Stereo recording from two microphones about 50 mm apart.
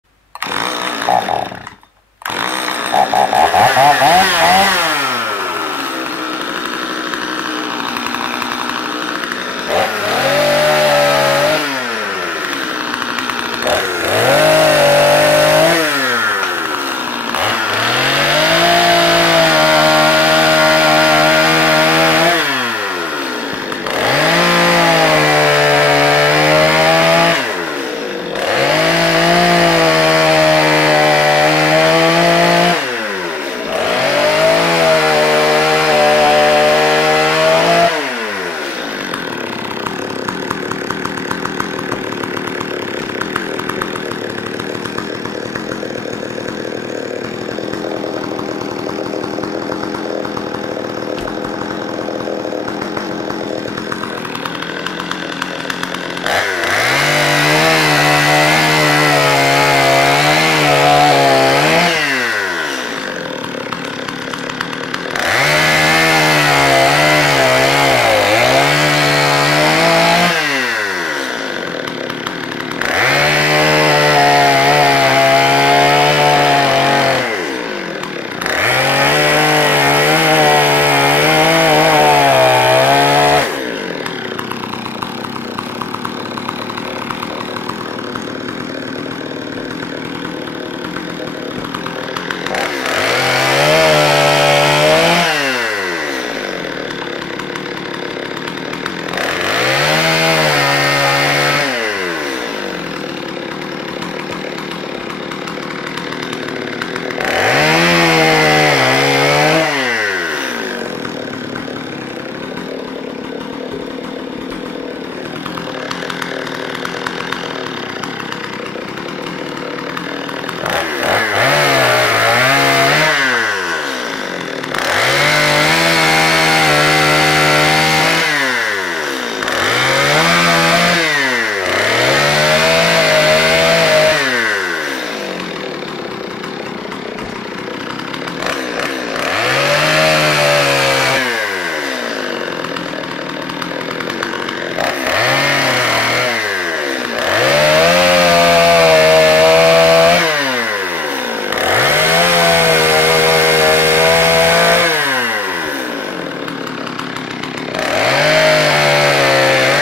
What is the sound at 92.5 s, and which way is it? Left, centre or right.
Chainsaw, centre.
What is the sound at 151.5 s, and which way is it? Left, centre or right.
Chainsaw, right.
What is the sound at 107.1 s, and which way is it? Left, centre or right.
Chainsaw, right.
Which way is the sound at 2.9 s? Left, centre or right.
Right.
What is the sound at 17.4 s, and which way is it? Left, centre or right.
Vehicle, right.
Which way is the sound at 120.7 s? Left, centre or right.
Right.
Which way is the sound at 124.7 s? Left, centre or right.
Centre.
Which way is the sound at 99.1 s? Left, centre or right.
Right.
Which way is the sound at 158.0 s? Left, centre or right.
Centre.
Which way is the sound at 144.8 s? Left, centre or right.
Right.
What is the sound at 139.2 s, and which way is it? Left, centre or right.
Chainsaw, centre.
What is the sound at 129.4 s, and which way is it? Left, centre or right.
Chainsaw, centre.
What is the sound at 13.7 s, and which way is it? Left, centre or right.
Chainsaw, right.